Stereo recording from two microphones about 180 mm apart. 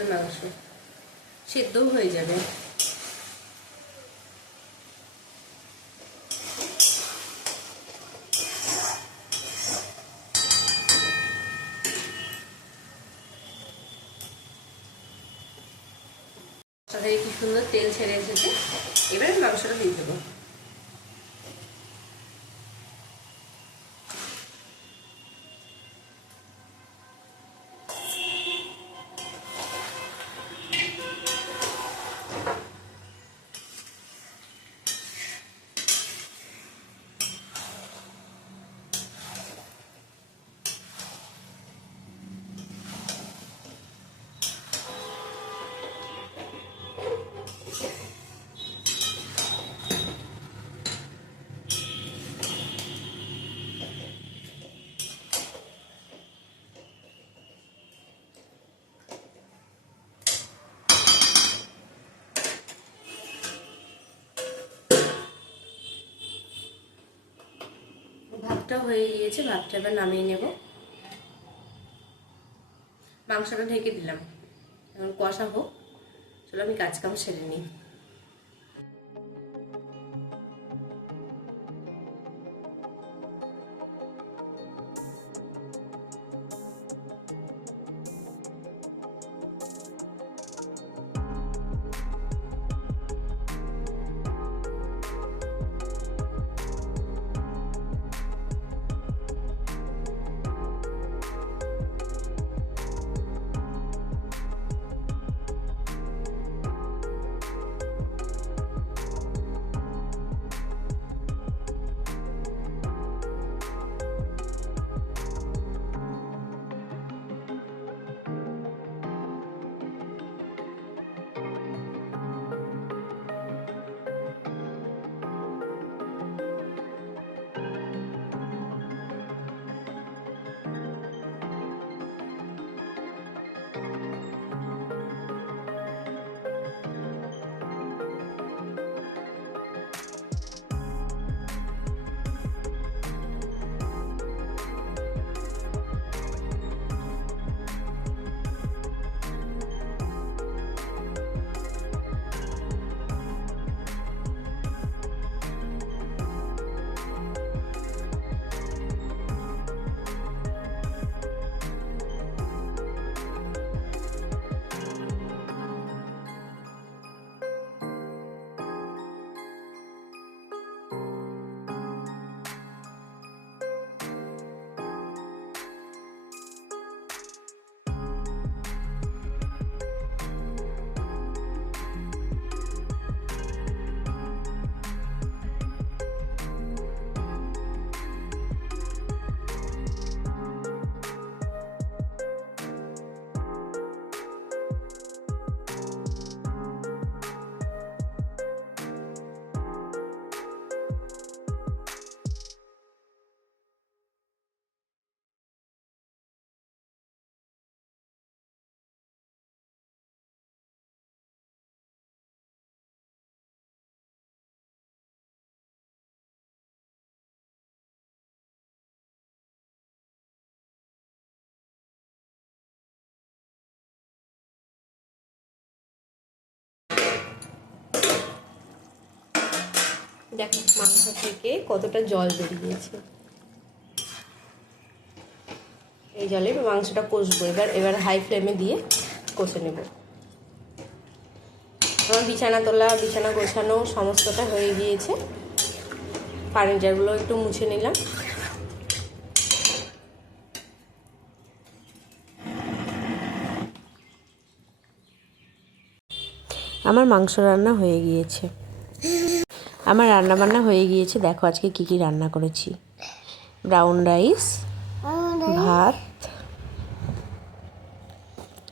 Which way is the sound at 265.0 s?
10° left (ahead or behind).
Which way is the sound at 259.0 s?
20° right (ahead or behind).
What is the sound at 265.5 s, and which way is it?
Speech, 30° right (ahead or behind).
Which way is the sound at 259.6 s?
30° right (ahead or behind).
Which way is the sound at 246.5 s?
Centre (ahead or behind).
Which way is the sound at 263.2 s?
30° right (ahead or behind).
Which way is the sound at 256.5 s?
30° right (ahead or behind).